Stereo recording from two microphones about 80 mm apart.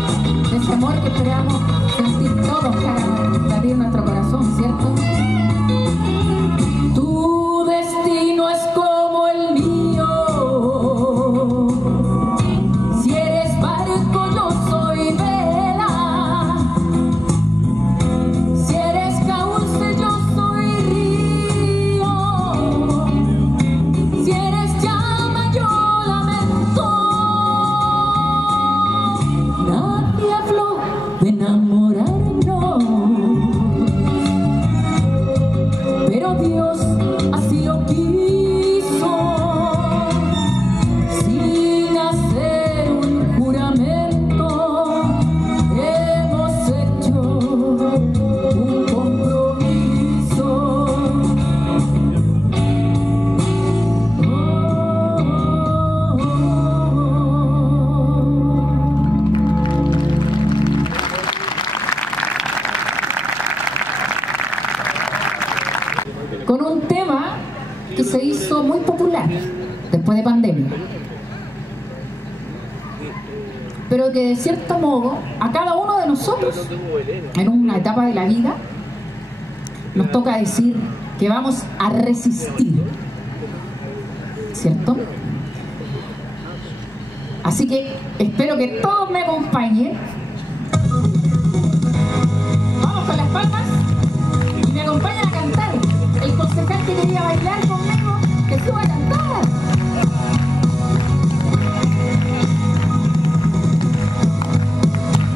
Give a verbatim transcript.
Ese amor que esperamos sentir todos para invadir nuestro corazón, ¿cierto? Tu destino es como el mío. Si eres barco, yo soy vela. Si eres cauce, yo soy río. Si eres llama, yo lamento. Nadie habló de enamorarnos, pero Dios así lo quiso, sin hacer un juramento. Hemos hecho un compromiso. Oh, oh, oh. Con un tema que se hizo muy popular después de pandemia, pero que de cierto modo a cada uno de nosotros en una etapa de la vida nos toca decir que vamos a resistir, ¿cierto? Así que espero que todos me acompañen. Vamos con las palmas y me acompañan a cantar. El concejal que quería bailar conmigo, que suba a cantar.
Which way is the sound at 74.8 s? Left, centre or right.
Centre.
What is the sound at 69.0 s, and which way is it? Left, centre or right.
A woman's voice, centre.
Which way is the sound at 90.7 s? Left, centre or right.
Centre.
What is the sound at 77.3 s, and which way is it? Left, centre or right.
A woman's voice, centre.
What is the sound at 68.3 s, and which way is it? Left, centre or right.
A woman's voice, right.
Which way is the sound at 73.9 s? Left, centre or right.
Centre.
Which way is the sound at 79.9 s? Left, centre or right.
Centre.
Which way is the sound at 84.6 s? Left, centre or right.
Centre.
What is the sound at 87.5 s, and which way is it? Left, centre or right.
A woman's voice, centre.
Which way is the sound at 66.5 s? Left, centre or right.
Centre.